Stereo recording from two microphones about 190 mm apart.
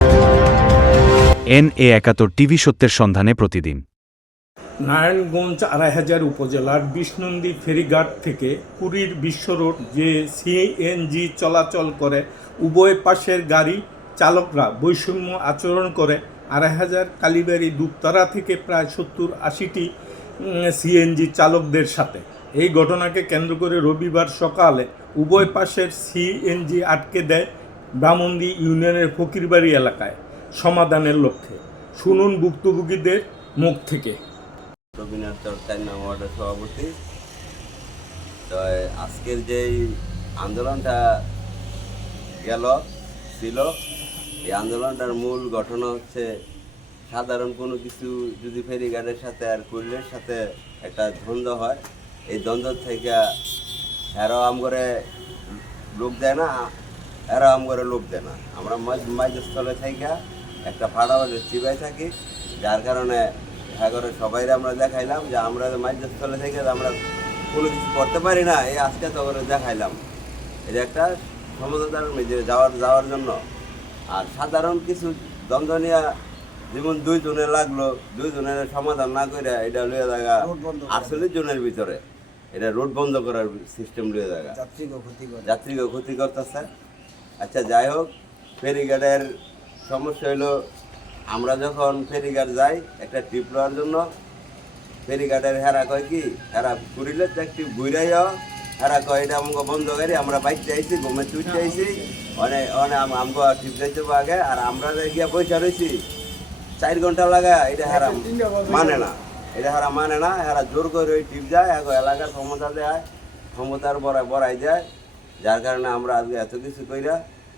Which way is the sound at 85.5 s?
10° left (ahead or behind).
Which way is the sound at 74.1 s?
10° left (ahead or behind).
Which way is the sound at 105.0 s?
10° left (ahead or behind).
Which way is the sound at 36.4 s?
5° right (ahead or behind).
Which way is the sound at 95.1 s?
10° left (ahead or behind).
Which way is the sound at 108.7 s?
15° left (ahead or behind).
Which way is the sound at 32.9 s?
20° left (ahead or behind).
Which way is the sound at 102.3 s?
5° left (ahead or behind).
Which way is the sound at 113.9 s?
10° left (ahead or behind).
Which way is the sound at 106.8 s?
15° left (ahead or behind).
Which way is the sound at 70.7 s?
10° left (ahead or behind).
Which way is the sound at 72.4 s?
10° left (ahead or behind).